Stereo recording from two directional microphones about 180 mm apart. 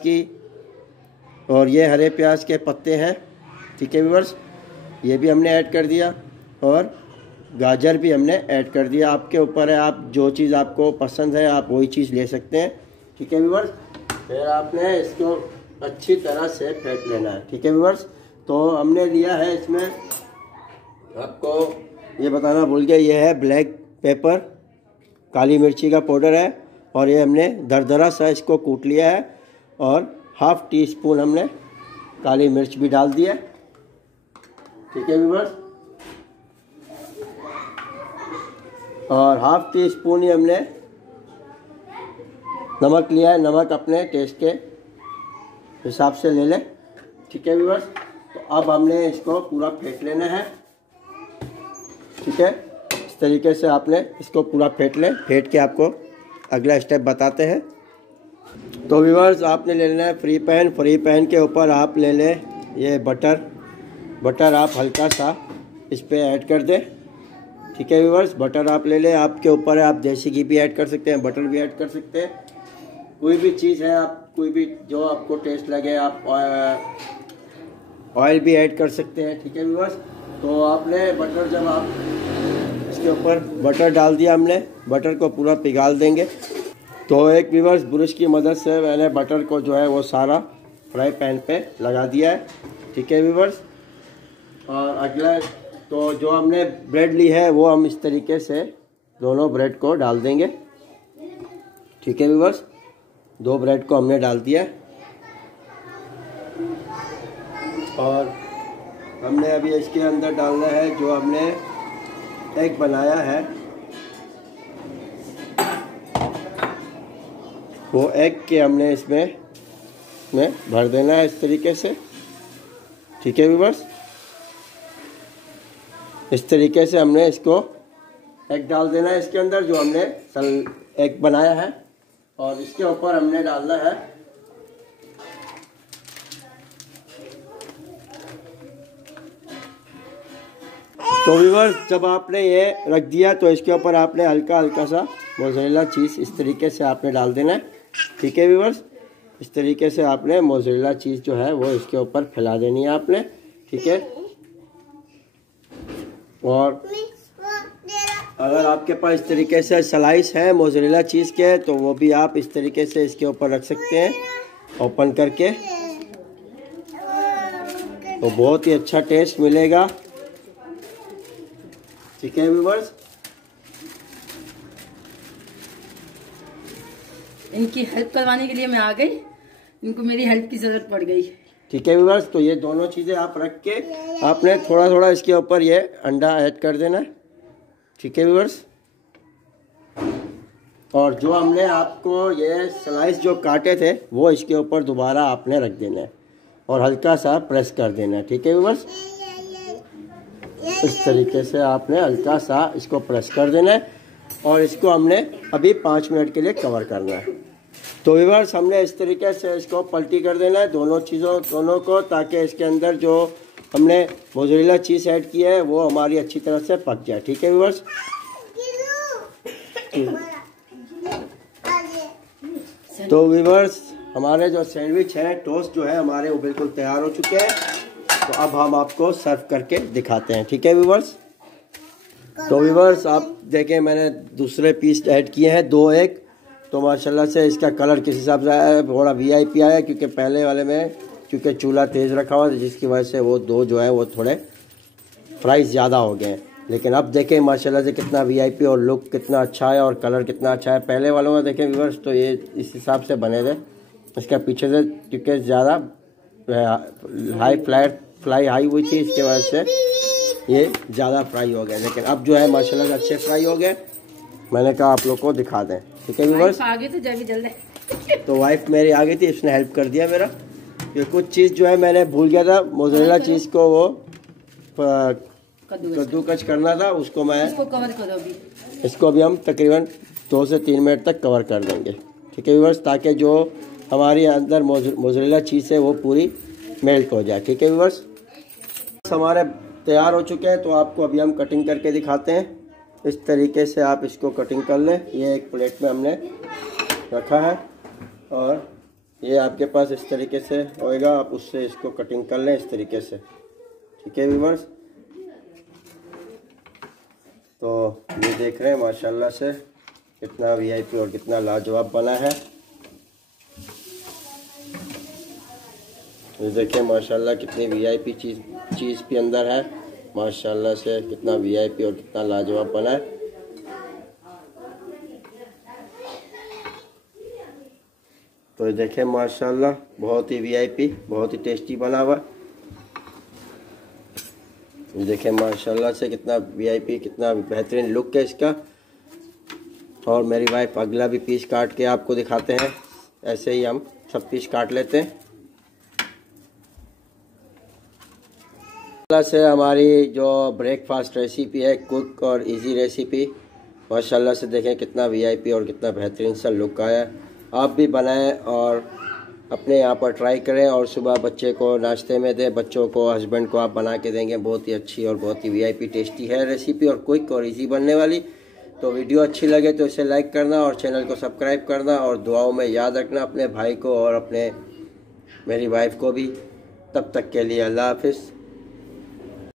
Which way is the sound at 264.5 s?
20° left (ahead or behind).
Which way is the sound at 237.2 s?
20° left (ahead or behind).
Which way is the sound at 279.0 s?
40° left (ahead or behind).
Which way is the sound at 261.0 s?
40° left (ahead or behind).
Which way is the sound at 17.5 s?
25° left (ahead or behind).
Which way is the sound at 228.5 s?
40° left (ahead or behind).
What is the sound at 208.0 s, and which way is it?
Speech, 45° left (ahead or behind).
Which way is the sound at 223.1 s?
35° left (ahead or behind).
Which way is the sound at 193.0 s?
50° left (ahead or behind).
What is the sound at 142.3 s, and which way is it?
Speech, 40° left (ahead or behind).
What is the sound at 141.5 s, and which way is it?
Speech, 45° left (ahead or behind).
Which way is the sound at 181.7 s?
25° left (ahead or behind).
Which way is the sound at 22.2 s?
30° left (ahead or behind).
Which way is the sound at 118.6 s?
40° left (ahead or behind).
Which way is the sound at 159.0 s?
55° left (ahead or behind).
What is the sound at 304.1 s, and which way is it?
Speech, 45° right (ahead or behind).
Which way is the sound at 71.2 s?
55° left (ahead or behind).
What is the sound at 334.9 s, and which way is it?
Speech, centre (ahead or behind).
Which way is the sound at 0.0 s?
45° left (ahead or behind).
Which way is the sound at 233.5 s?
50° left (ahead or behind).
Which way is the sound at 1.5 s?
50° left (ahead or behind).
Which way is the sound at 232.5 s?
15° left (ahead or behind).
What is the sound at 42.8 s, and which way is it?
A man's voice, 35° left (ahead or behind).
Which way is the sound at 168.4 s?
35° left (ahead or behind).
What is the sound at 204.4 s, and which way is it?
A man's voice, 50° left (ahead or behind).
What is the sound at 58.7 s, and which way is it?
A man's voice, 20° left (ahead or behind).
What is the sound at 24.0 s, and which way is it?
A man's voice, 40° left (ahead or behind).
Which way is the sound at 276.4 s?
55° left (ahead or behind).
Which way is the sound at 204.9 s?
30° left (ahead or behind).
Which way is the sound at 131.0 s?
40° left (ahead or behind).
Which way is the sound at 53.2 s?
35° left (ahead or behind).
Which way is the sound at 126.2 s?
35° left (ahead or behind).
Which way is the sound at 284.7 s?
35° left (ahead or behind).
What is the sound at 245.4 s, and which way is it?
Speech, 30° left (ahead or behind).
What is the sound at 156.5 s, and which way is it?
Speech, 35° left (ahead or behind).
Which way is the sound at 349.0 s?
10° left (ahead or behind).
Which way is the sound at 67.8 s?
40° left (ahead or behind).